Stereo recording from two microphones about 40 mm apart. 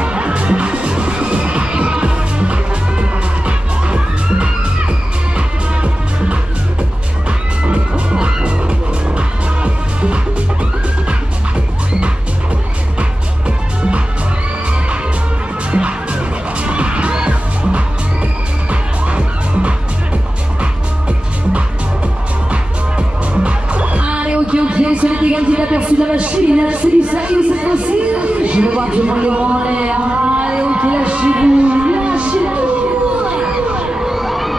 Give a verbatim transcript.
Sur les dégâts de l'aperçu de la machine, c'est du sérieux cette fois-ci. Je veux voir tout le monde le vent en l'air. Allez, ok, lâchez-vous, lâchez-vous.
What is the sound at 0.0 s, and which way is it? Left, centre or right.
Music, right.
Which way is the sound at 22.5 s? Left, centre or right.
Right.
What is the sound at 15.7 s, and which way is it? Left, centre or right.
Music, right.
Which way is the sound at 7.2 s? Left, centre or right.
Right.